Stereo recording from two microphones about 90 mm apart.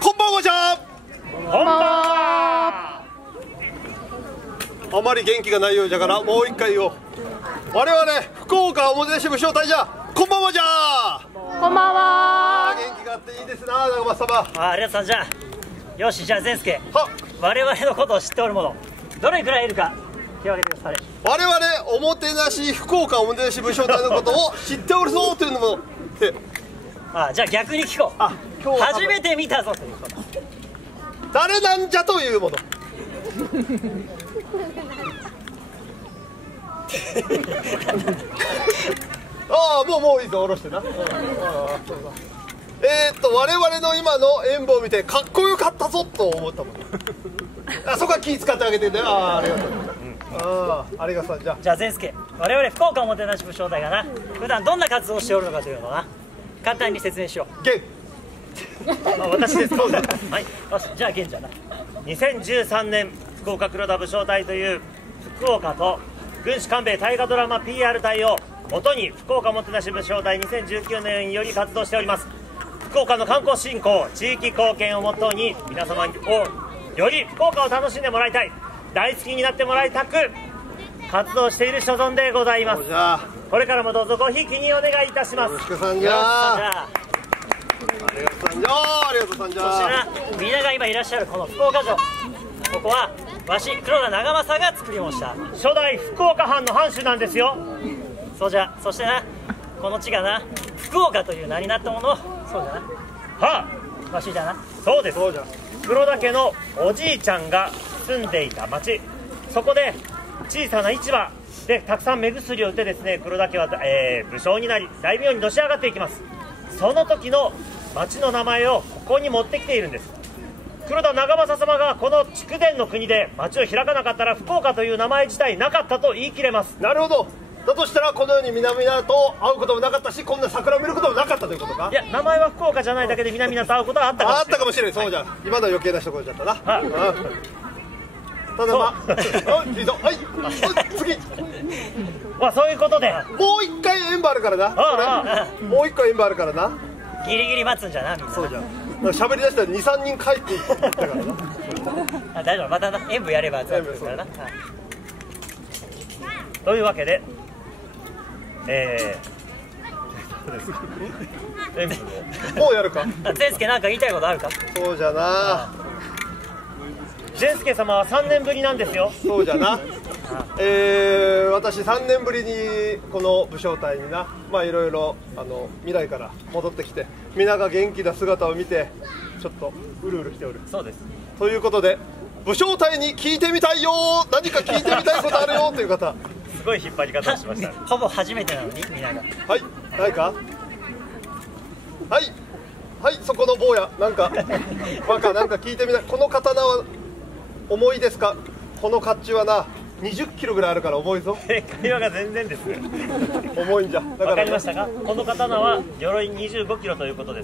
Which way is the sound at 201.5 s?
5° right (ahead or behind).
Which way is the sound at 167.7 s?
10° right (ahead or behind).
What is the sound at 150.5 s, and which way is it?
A man's voice, centre (ahead or behind).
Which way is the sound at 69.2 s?
5° right (ahead or behind).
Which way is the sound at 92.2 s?
Centre (ahead or behind).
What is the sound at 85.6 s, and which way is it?
Speech, 5° left (ahead or behind).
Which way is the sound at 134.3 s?
10° left (ahead or behind).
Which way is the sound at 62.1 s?
Centre (ahead or behind).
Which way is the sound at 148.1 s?
15° left (ahead or behind).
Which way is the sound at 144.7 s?
15° right (ahead or behind).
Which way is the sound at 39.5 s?
5° left (ahead or behind).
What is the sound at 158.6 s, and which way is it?
Speech, 15° right (ahead or behind).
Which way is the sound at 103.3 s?
10° right (ahead or behind).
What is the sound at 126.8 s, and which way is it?
A man's voice, 15° left (ahead or behind).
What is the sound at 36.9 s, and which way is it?
A man's voice, centre (ahead or behind).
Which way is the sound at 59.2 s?
Centre (ahead or behind).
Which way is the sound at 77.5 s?
10° left (ahead or behind).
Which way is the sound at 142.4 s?
15° right (ahead or behind).